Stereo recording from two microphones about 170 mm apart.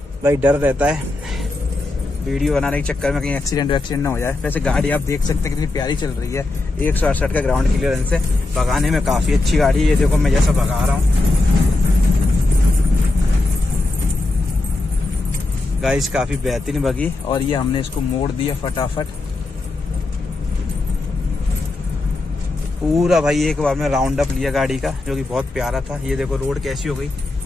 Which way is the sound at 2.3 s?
Centre (ahead or behind).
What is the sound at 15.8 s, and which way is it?
Speech, 5° right (ahead or behind).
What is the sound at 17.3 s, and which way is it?
Speech, 25° left (ahead or behind).